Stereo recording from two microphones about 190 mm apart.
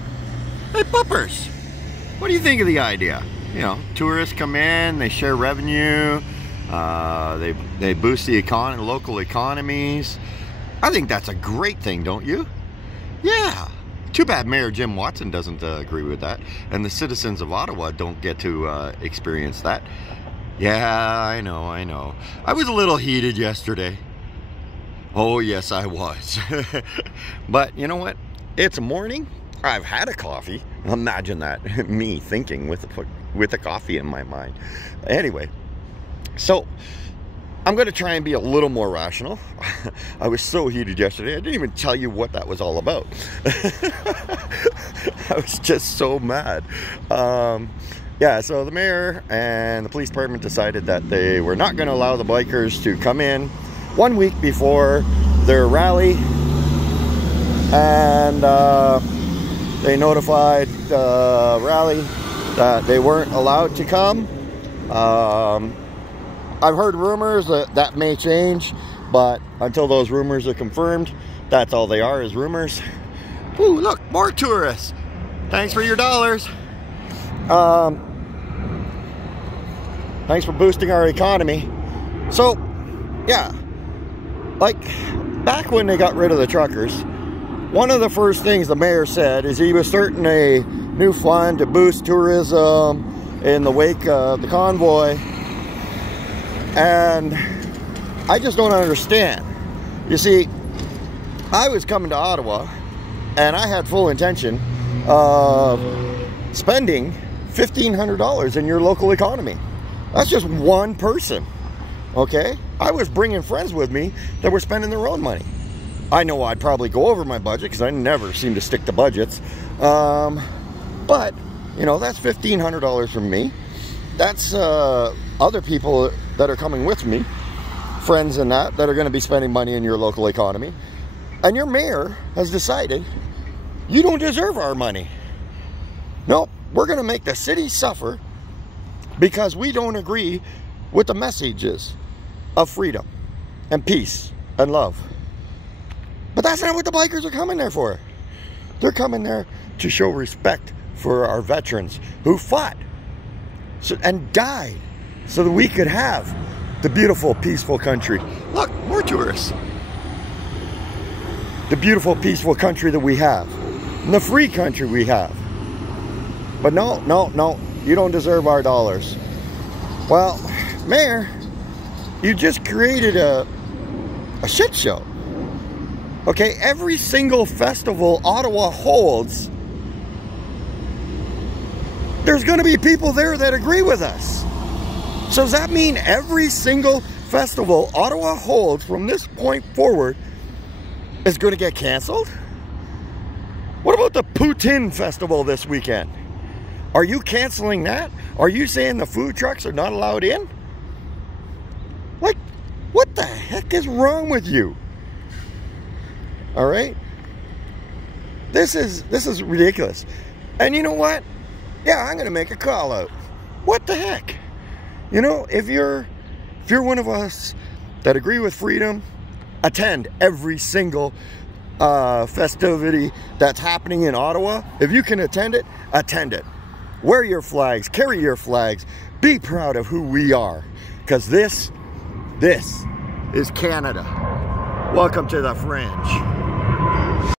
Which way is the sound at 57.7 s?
15° right (ahead or behind).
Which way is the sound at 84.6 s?
15° right (ahead or behind).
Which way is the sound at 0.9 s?
5° left (ahead or behind).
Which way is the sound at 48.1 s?
15° right (ahead or behind).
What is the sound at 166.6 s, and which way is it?
Speech, 20° right (ahead or behind).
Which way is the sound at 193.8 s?
5° right (ahead or behind).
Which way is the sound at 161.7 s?
10° right (ahead or behind).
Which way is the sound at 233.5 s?
20° left (ahead or behind).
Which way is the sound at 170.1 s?
15° right (ahead or behind).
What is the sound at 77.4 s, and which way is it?
Speech, 10° right (ahead or behind).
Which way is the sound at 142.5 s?
15° right (ahead or behind).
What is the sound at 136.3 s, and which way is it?
Speech, 20° right (ahead or behind).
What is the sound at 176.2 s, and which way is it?
Speech, 15° right (ahead or behind).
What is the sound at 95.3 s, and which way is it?
Vehicle, 55° right (ahead or behind).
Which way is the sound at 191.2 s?
15° right (ahead or behind).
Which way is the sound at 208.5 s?
20° right (ahead or behind).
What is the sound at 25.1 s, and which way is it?
Speech, 5° right (ahead or behind).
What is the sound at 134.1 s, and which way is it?
Speech, 10° right (ahead or behind).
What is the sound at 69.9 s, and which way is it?
Speech, centre (ahead or behind).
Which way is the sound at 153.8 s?
15° right (ahead or behind).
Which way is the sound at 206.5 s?
20° right (ahead or behind).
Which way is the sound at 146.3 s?
15° right (ahead or behind).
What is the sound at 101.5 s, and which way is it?
Speech, 20° right (ahead or behind).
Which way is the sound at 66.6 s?
20° right (ahead or behind).